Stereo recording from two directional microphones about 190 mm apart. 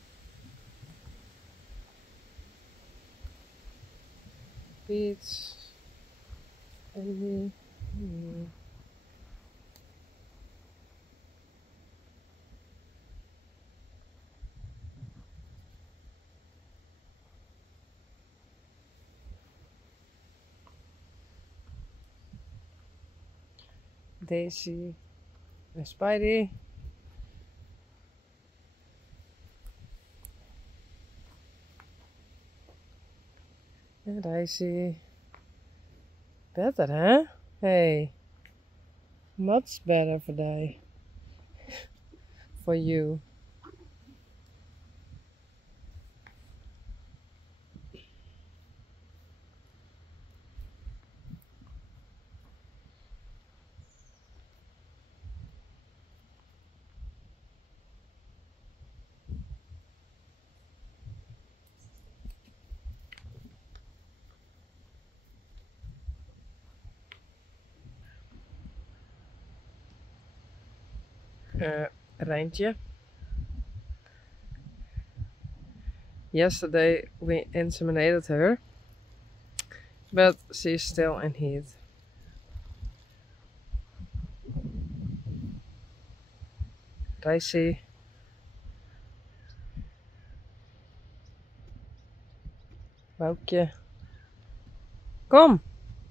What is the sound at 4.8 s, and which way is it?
Speech, centre (ahead or behind).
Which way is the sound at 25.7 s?
10° right (ahead or behind).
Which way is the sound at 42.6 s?
25° right (ahead or behind).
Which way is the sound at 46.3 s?
75° right (ahead or behind).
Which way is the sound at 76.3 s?
Centre (ahead or behind).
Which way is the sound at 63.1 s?
55° right (ahead or behind).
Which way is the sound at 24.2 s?
10° right (ahead or behind).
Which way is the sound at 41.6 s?
25° right (ahead or behind).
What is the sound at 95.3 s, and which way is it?
Speech, 10° right (ahead or behind).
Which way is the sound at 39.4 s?
40° right (ahead or behind).